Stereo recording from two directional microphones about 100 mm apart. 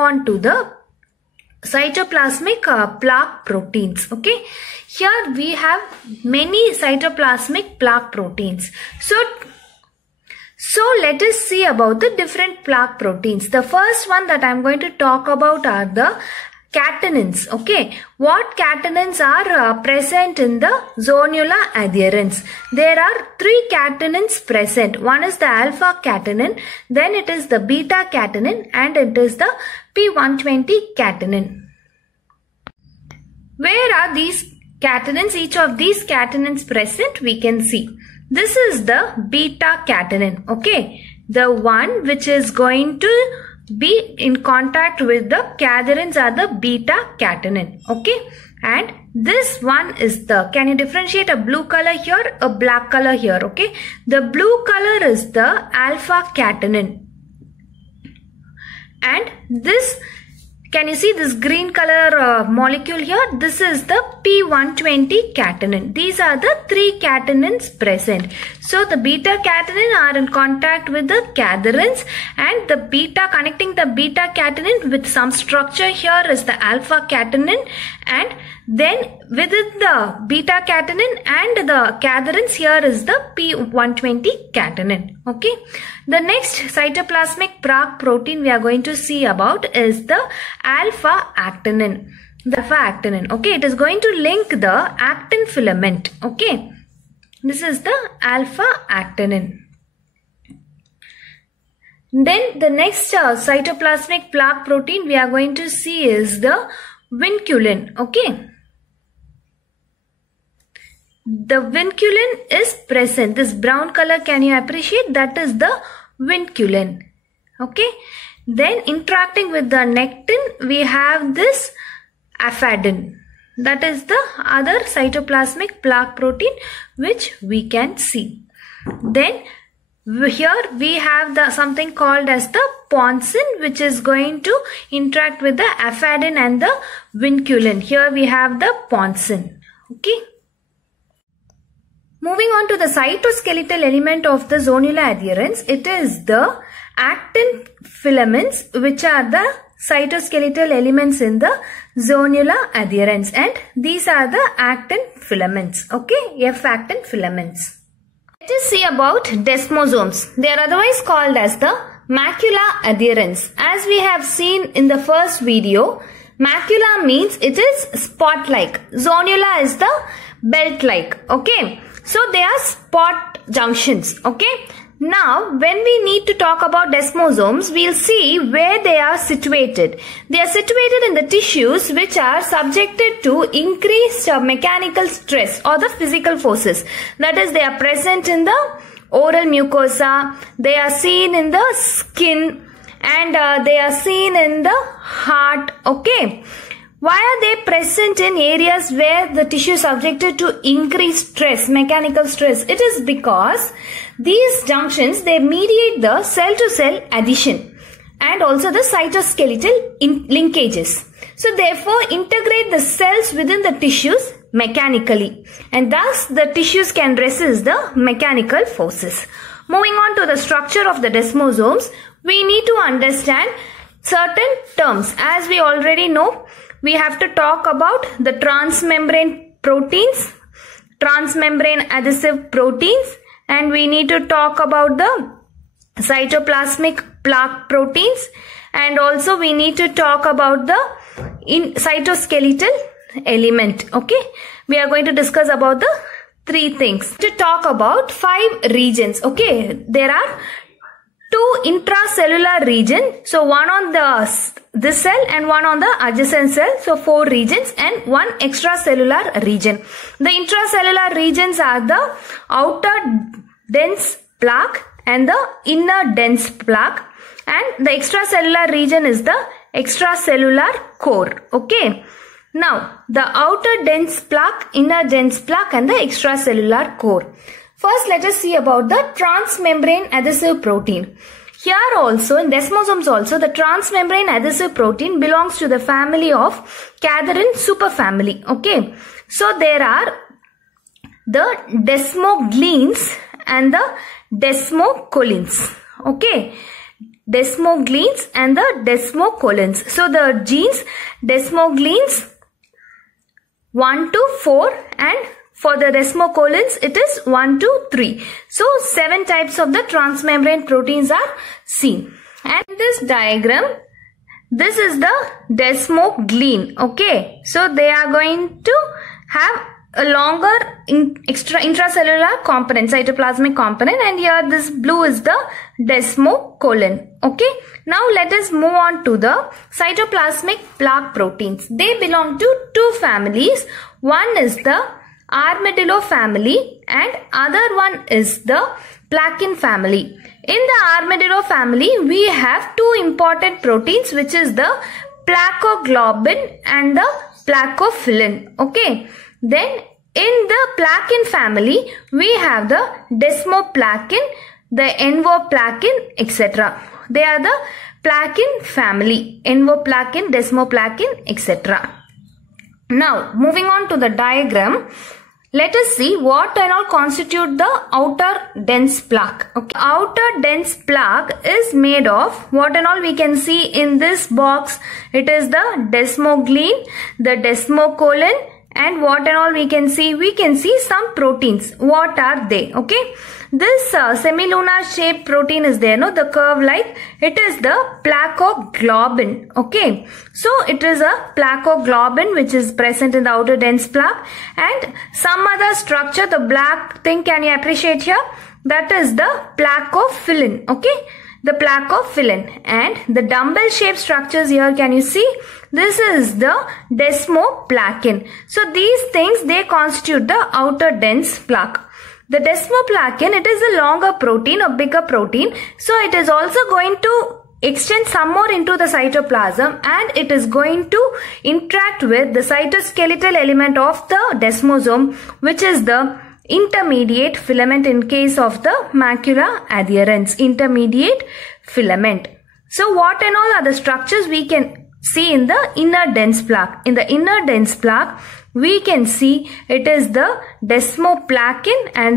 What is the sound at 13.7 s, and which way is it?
Speech, 35° right (ahead or behind).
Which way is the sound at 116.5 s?
20° right (ahead or behind).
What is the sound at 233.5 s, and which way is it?
A woman's voice, 35° right (ahead or behind).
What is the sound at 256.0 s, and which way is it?
A woman's voice, 25° right (ahead or behind).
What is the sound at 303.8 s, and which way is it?
A woman's voice, 40° right (ahead or behind).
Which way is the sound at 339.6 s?
35° right (ahead or behind).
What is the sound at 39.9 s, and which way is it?
A woman's voice, 5° left (ahead or behind).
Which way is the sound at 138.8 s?
25° left (ahead or behind).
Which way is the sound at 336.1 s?
50° right (ahead or behind).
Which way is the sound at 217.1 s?
25° right (ahead or behind).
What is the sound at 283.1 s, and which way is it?
A woman's voice, 60° right (ahead or behind).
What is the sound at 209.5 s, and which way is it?
A woman's voice, 90° right.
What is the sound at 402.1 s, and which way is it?
A woman's voice, 30° right (ahead or behind).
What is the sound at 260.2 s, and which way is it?
A woman's voice, 50° right (ahead or behind).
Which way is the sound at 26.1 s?
15° right (ahead or behind).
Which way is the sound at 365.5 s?
40° right (ahead or behind).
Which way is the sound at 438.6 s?
30° right (ahead or behind).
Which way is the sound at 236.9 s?
30° right (ahead or behind).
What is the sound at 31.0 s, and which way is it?
A woman's voice, 20° right (ahead or behind).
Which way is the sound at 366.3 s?
65° right (ahead or behind).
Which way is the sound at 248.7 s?
60° right (ahead or behind).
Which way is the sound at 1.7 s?
25° right (ahead or behind).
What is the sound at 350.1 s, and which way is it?
A woman's voice, 40° right (ahead or behind).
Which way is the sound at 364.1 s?
70° right (ahead or behind).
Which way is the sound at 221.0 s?
40° right (ahead or behind).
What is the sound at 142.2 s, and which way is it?
A woman's voice, 40° right (ahead or behind).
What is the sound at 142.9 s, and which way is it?
A woman's voice, 30° right (ahead or behind).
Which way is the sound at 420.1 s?
50° right (ahead or behind).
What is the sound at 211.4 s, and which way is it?
A woman's voice, 90° right.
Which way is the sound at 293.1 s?
30° right (ahead or behind).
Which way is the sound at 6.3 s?
20° right (ahead or behind).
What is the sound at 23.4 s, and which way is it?
A woman's voice, 25° right (ahead or behind).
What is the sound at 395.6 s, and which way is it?
A woman's voice, 30° right (ahead or behind).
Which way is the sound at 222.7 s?
50° right (ahead or behind).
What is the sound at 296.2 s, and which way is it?
A woman's voice, 30° right (ahead or behind).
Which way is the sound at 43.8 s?
15° right (ahead or behind).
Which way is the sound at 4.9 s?
40° right (ahead or behind).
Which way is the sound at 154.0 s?
20° right (ahead or behind).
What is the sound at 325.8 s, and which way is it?
A woman's voice, 30° right (ahead or behind).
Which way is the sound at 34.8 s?
30° right (ahead or behind).